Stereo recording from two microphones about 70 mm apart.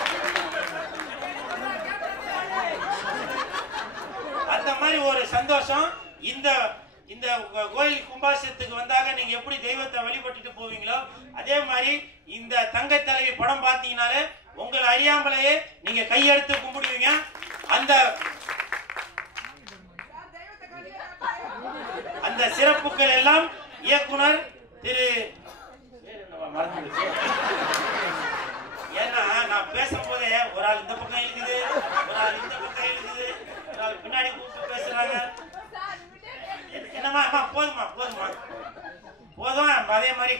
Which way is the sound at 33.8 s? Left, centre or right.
Right.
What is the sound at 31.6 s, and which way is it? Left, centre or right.
Speech, right.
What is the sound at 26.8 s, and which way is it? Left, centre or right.
Speech, right.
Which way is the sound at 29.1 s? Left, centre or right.
Right.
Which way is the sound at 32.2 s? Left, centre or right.
Right.